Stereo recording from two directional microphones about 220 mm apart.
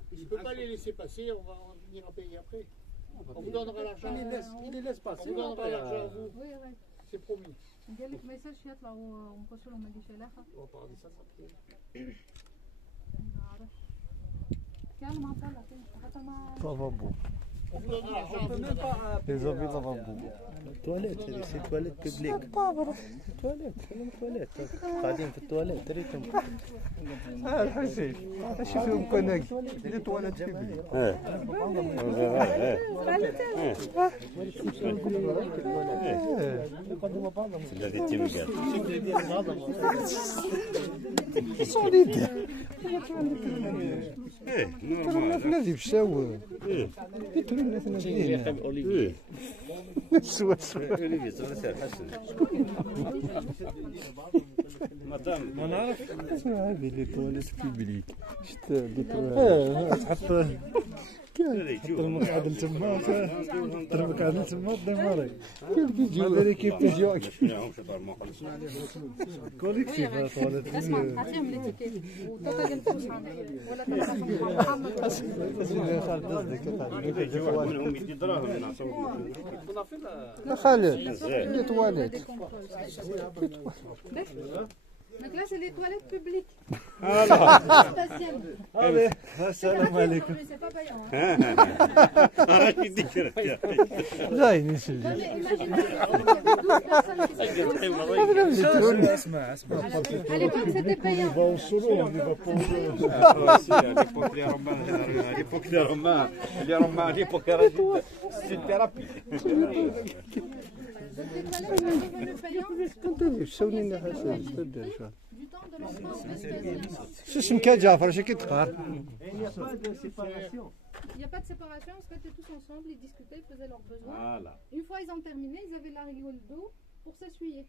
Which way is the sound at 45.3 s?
5° left (ahead or behind).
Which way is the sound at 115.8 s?
40° left (ahead or behind).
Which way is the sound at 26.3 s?
5° left (ahead or behind).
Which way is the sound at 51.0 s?
45° left (ahead or behind).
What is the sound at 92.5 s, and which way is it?
Speech, 45° left (ahead or behind).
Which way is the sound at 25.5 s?
25° left (ahead or behind).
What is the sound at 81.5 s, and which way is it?
Speech, 25° right (ahead or behind).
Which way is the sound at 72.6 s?
25° right (ahead or behind).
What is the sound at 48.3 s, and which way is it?
Speech, 35° left (ahead or behind).